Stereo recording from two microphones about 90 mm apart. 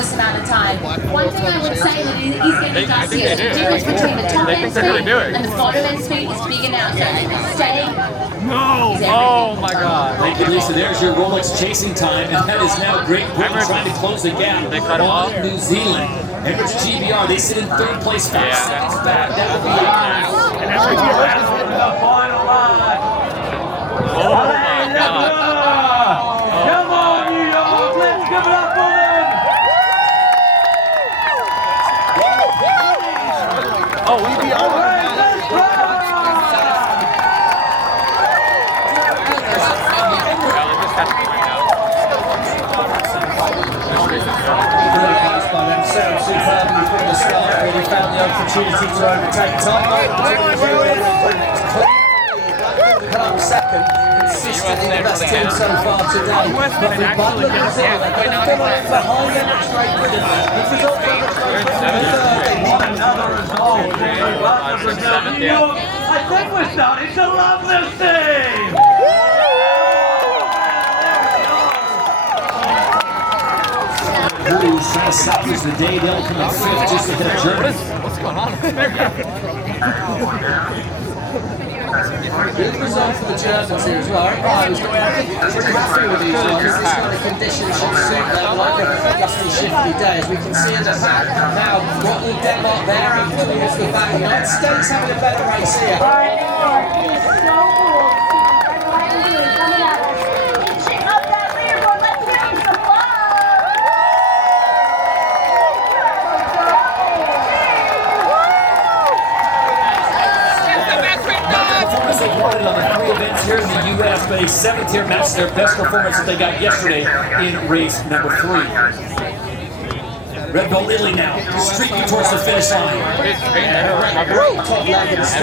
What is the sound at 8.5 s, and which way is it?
Speech, 15° left (ahead or behind).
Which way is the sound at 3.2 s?
Centre (ahead or behind).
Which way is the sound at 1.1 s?
35° left (ahead or behind).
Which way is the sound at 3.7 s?
10° right (ahead or behind).